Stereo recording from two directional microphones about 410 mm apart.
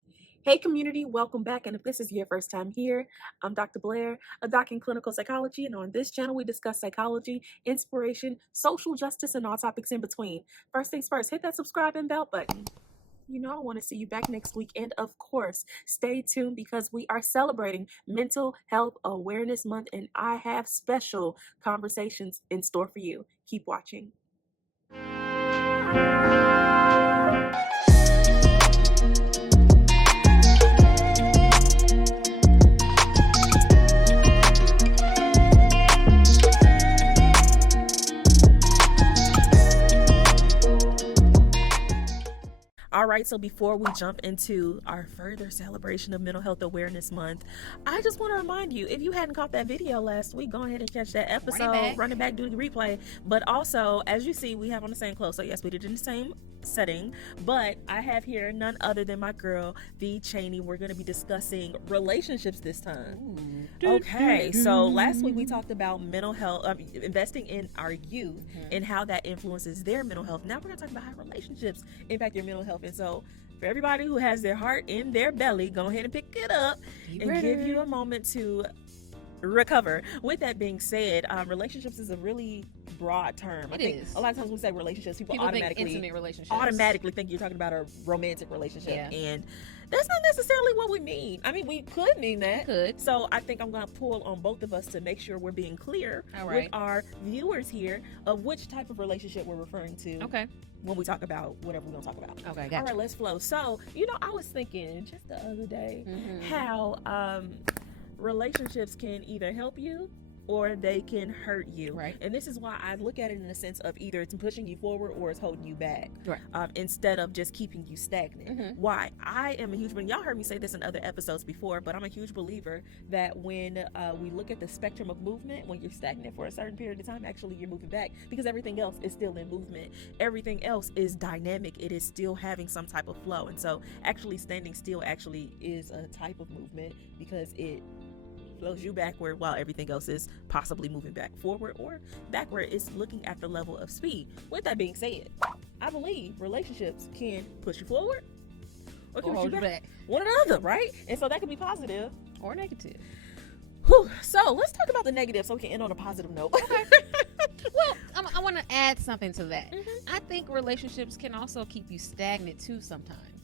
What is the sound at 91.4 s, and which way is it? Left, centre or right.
A woman's voice, left.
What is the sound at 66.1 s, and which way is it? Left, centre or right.
A woman's voice, left.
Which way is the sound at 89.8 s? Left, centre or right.
Left.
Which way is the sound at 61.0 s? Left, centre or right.
Left.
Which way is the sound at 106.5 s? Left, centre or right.
Left.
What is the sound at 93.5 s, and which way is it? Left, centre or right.
A woman's voice, left.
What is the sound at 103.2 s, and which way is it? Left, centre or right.
A woman's voice, left.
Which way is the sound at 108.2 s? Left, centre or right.
Left.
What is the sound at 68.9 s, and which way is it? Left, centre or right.
A woman's voice, left.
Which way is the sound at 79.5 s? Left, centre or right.
Left.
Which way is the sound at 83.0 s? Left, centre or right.
Left.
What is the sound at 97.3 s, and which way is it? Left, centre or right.
A woman's voice, left.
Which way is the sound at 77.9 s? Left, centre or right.
Left.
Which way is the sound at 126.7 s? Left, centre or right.
Left.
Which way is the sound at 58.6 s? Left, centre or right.
Left.